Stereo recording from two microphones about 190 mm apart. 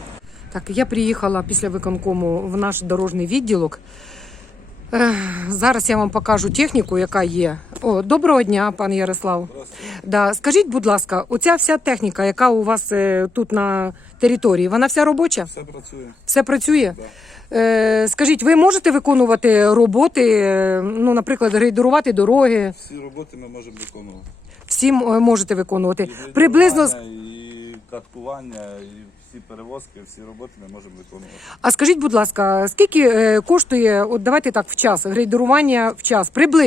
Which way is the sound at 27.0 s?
25° left (ahead or behind).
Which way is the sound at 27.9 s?
5° left (ahead or behind).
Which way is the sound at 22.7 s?
55° left (ahead or behind).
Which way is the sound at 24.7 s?
Centre (ahead or behind).